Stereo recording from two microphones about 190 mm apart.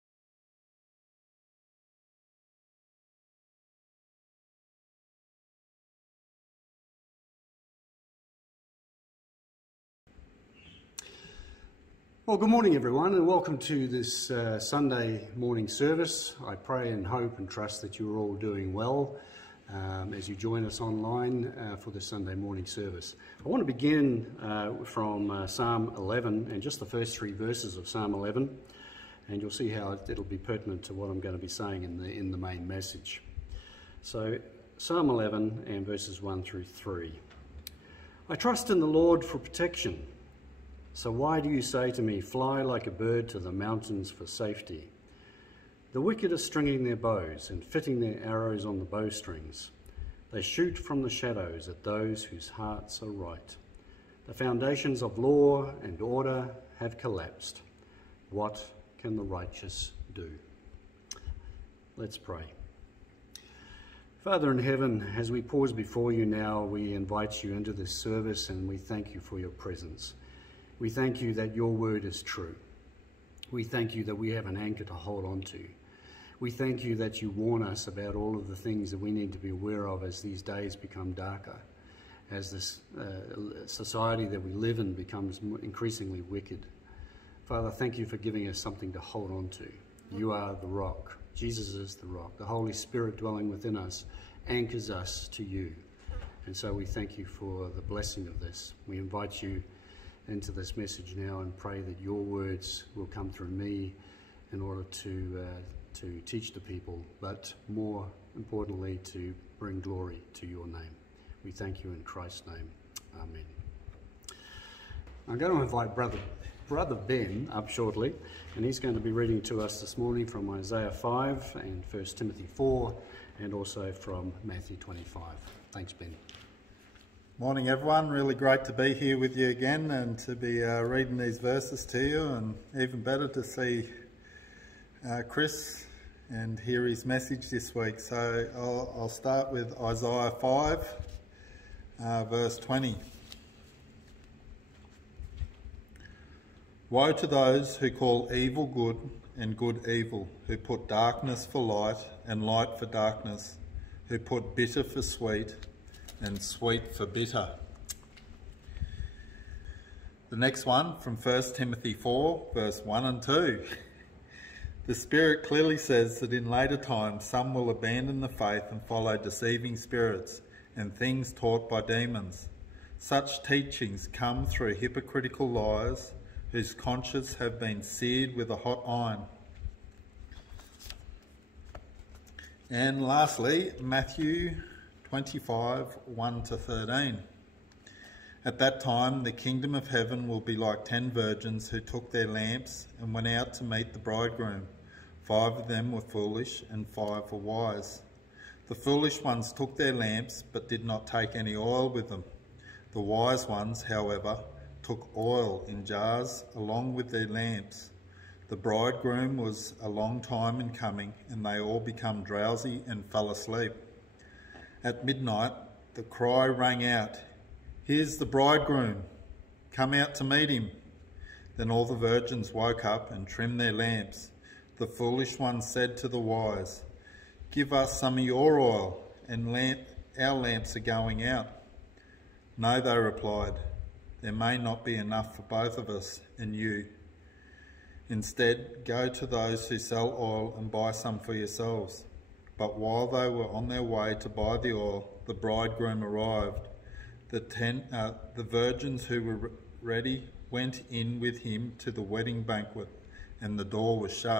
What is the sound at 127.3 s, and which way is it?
A man's voice, 15° left (ahead or behind).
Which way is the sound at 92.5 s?
15° left (ahead or behind).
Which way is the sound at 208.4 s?
15° left (ahead or behind).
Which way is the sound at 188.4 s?
15° left (ahead or behind).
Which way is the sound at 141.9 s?
15° left (ahead or behind).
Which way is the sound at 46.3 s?
15° left (ahead or behind).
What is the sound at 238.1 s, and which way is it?
A man's voice, 15° left (ahead or behind).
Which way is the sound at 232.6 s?
15° left (ahead or behind).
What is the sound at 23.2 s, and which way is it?
Speech, 15° left (ahead or behind).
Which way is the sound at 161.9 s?
10° left (ahead or behind).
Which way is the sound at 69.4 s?
15° left (ahead or behind).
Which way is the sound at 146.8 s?
10° left (ahead or behind).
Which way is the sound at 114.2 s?
15° left (ahead or behind).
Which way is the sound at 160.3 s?
20° left (ahead or behind).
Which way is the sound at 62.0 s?
15° left (ahead or behind).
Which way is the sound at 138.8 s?
20° left (ahead or behind).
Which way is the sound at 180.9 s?
15° left (ahead or behind).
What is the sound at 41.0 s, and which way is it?
Speech, 15° left (ahead or behind).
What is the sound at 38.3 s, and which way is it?
Speech, 15° left (ahead or behind).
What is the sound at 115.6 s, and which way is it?
A man's voice, 20° left (ahead or behind).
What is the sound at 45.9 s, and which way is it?
A man's voice, 15° left (ahead or behind).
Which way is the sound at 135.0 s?
15° left (ahead or behind).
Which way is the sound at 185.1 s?
20° left (ahead or behind).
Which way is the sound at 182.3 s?
20° left (ahead or behind).